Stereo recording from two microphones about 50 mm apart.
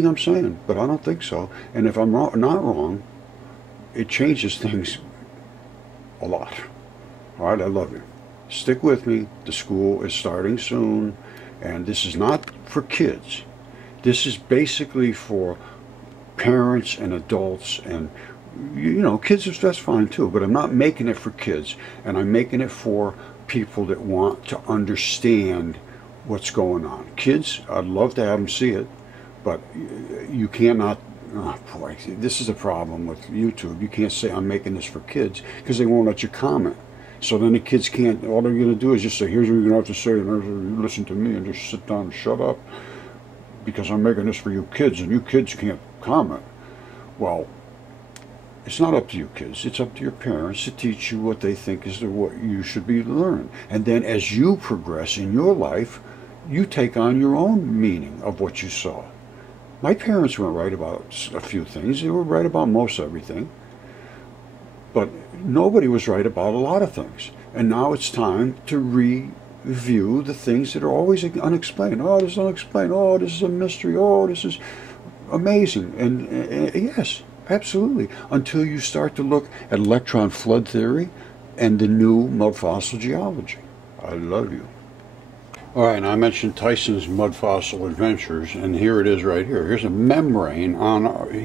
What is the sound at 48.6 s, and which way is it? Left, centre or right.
Speech, centre.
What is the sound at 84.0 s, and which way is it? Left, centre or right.
Speech, centre.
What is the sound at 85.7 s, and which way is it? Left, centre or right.
Speech, centre.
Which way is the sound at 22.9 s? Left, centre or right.
Centre.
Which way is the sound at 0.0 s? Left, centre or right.
Centre.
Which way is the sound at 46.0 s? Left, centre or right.
Centre.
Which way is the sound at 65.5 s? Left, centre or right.
Centre.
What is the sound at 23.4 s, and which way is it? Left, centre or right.
A man's voice, centre.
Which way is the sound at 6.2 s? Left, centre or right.
Centre.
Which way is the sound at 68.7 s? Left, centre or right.
Left.